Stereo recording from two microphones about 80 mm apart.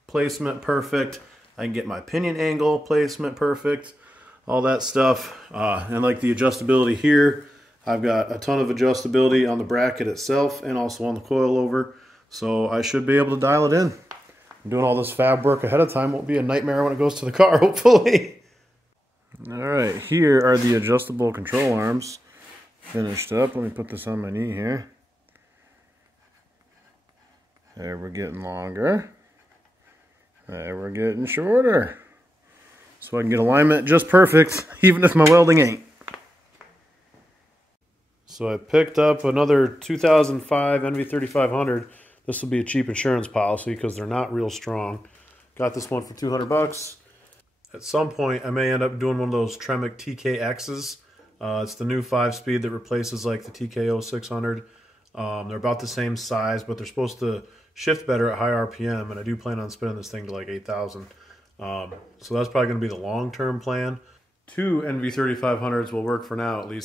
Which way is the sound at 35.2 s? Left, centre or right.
Right.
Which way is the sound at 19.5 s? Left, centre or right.
Right.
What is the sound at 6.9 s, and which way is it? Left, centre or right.
Speech, centre.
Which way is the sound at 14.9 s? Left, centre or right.
Right.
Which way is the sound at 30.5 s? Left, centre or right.
Right.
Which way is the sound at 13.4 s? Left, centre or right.
Right.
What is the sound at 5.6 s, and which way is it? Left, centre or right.
Speech, centre.